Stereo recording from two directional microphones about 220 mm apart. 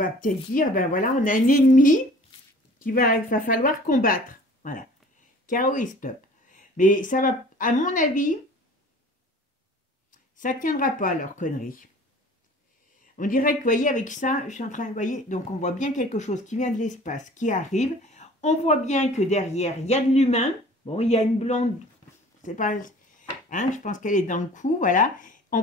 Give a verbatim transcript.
On va peut-être dire, ben voilà, on a un ennemi qu'il va, va falloir combattre. Voilà. Chaos et stop. Mais ça va, à mon avis, ça ne tiendra pas leur connerie. On dirait que, vous voyez, avec ça, je suis en train de, vous voyez, donc on voit bien quelque chose qui vient de l'espace, qui arrive. On voit bien que derrière, il y a de l'humain. Bon, il y a une blonde, c'est pas, hein, je pense qu'elle est dans le coup, voilà.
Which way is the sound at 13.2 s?
40° left (ahead or behind).